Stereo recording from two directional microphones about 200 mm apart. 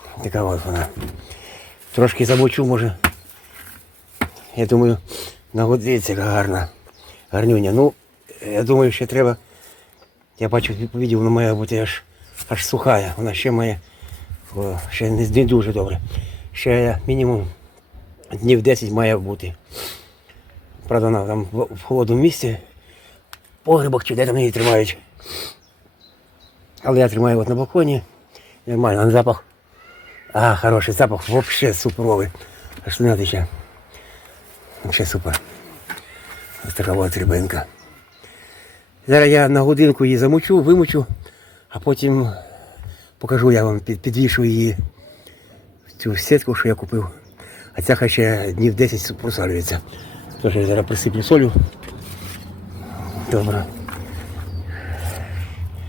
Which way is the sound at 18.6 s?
Centre (ahead or behind).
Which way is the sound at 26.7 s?
Centre (ahead or behind).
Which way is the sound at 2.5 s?
Centre (ahead or behind).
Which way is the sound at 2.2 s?
10° right (ahead or behind).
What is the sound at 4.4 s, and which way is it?
Speech, centre (ahead or behind).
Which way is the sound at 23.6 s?
5° left (ahead or behind).